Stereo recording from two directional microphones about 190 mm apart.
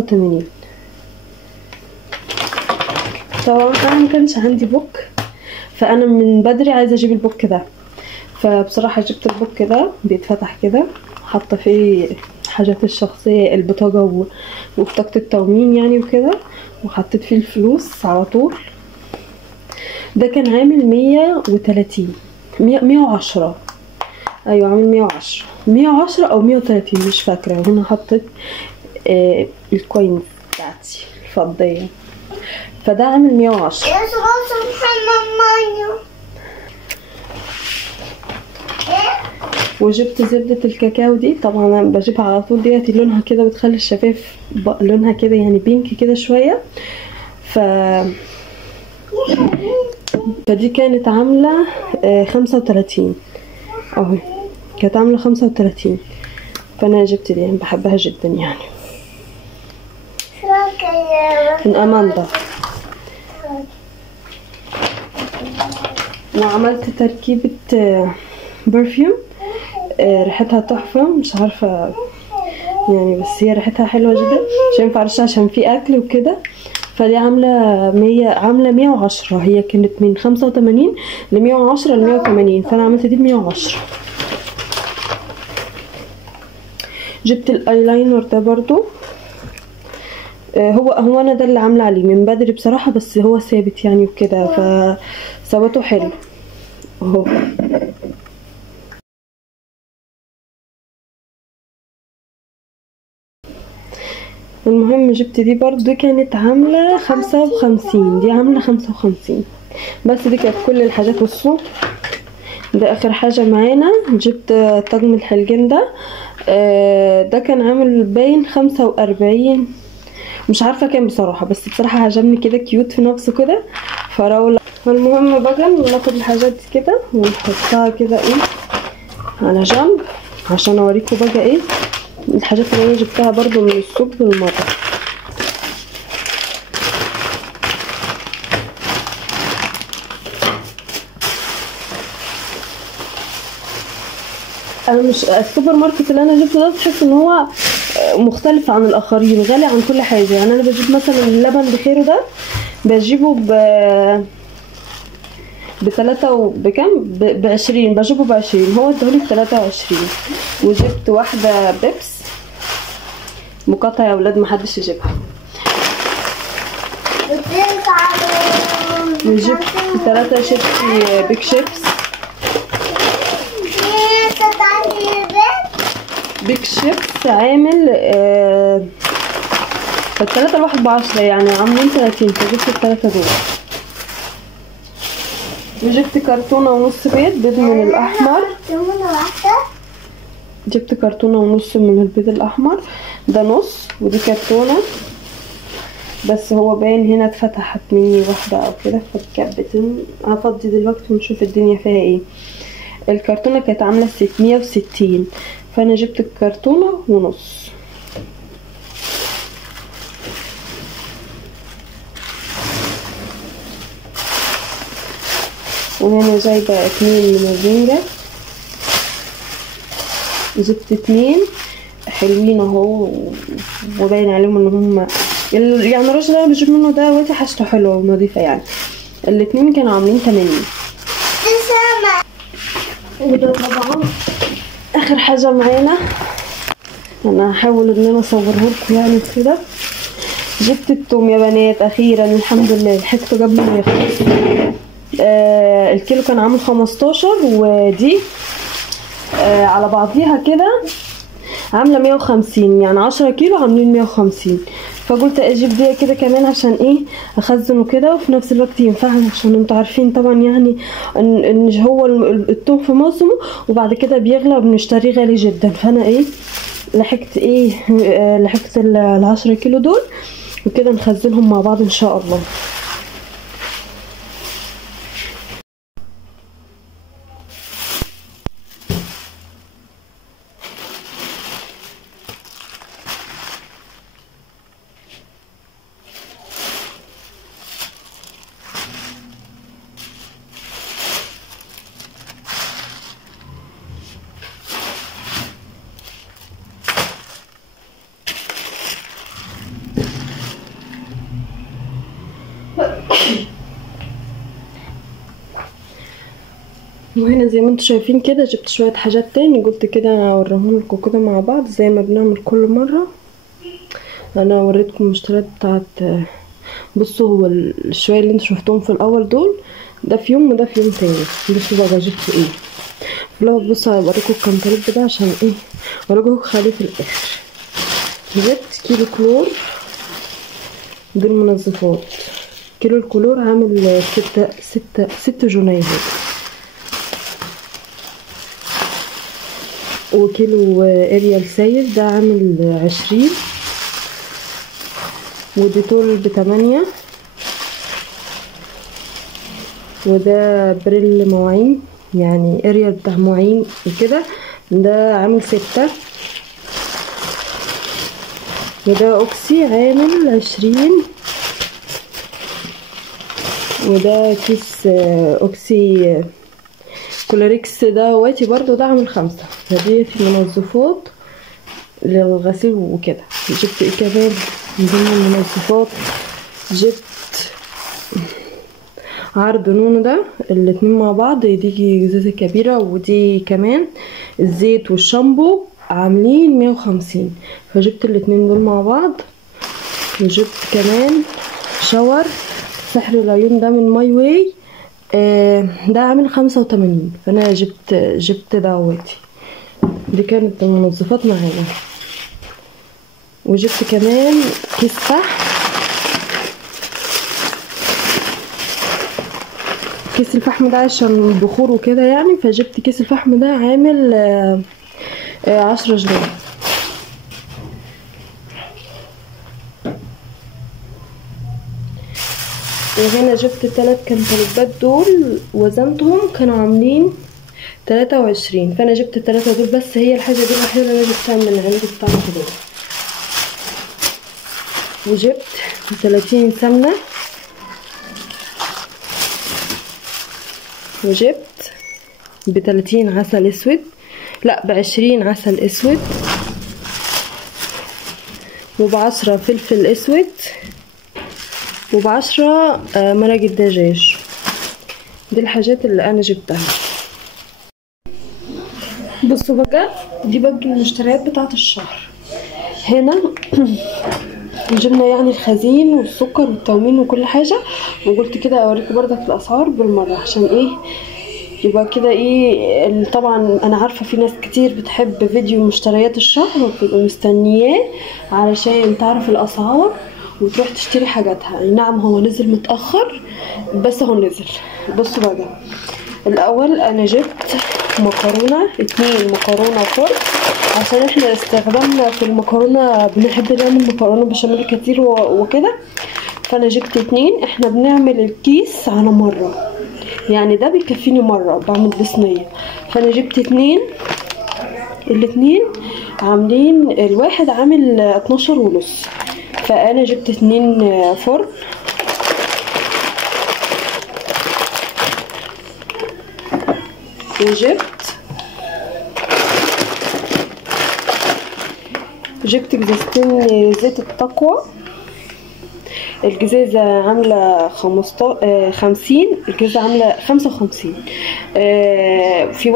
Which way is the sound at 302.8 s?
30° left (ahead or behind).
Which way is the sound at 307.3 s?
55° right (ahead or behind).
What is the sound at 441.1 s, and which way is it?
Speech, 45° left (ahead or behind).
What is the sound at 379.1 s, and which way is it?
Speech, 60° right (ahead or behind).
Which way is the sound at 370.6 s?
65° right (ahead or behind).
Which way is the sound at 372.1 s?
65° right (ahead or behind).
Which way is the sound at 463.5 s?
40° left (ahead or behind).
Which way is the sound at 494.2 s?
45° left (ahead or behind).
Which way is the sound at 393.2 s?
60° right (ahead or behind).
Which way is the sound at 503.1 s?
50° left (ahead or behind).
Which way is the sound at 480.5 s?
50° left (ahead or behind).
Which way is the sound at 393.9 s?
65° right (ahead or behind).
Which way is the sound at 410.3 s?
65° right (ahead or behind).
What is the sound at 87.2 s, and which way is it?
Speech, 40° right (ahead or behind).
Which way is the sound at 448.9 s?
40° left (ahead or behind).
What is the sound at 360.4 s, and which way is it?
Speech, 70° right (ahead or behind).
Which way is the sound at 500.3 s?
50° left (ahead or behind).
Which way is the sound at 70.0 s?
45° right (ahead or behind).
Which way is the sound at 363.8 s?
35° right (ahead or behind).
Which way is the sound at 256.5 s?
45° right (ahead or behind).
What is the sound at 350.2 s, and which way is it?
Speech, 60° right (ahead or behind).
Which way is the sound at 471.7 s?
50° left (ahead or behind).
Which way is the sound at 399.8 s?
5° right (ahead or behind).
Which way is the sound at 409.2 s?
15° right (ahead or behind).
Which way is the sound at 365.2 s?
60° right (ahead or behind).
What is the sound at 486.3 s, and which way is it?
Speech, 50° left (ahead or behind).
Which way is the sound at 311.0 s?
60° right (ahead or behind).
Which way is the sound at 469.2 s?
45° left (ahead or behind).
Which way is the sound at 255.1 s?
30° right (ahead or behind).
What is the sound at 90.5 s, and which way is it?
Speech, 45° right (ahead or behind).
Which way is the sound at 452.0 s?
45° left (ahead or behind).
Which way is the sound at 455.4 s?
45° left (ahead or behind).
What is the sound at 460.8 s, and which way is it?
A woman's voice, 60° left (ahead or behind).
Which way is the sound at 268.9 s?
45° right (ahead or behind).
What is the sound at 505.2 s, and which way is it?
Speech, 50° left (ahead or behind).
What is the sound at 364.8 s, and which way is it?
Speech, 45° right (ahead or behind).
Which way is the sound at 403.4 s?
35° right (ahead or behind).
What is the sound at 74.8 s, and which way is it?
Speech, 45° right (ahead or behind).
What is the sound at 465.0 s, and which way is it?
Speech, 45° left (ahead or behind).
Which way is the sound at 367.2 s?
60° right (ahead or behind).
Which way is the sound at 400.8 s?
60° right (ahead or behind).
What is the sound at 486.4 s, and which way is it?
Speech, 50° left (ahead or behind).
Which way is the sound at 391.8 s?
60° right (ahead or behind).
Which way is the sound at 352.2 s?
65° right (ahead or behind).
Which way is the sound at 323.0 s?
65° right (ahead or behind).